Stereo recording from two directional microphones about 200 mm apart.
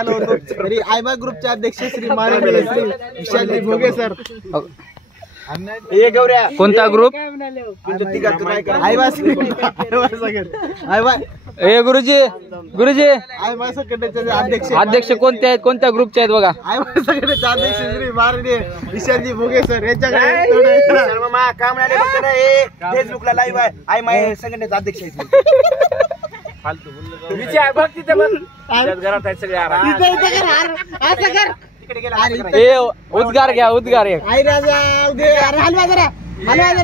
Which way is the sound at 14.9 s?
30° right (ahead or behind).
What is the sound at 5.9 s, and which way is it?
Speech, 30° left (ahead or behind).